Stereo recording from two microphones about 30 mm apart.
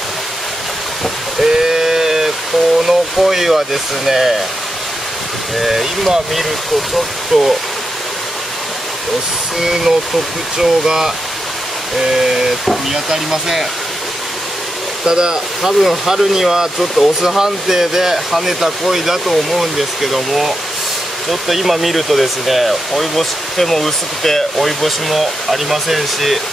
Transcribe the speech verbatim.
えー、この鯉はですね、えー、今見るとちょっとオスの特徴が、えー、見当たりません。ただ多分春にはちょっとオス判定で跳ねた鯉だと思うんですけども、ちょっと今見るとですね、追い星手も薄くて追い星もありませんし、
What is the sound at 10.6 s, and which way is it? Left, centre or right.
Speech, centre.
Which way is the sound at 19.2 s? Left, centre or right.
Centre.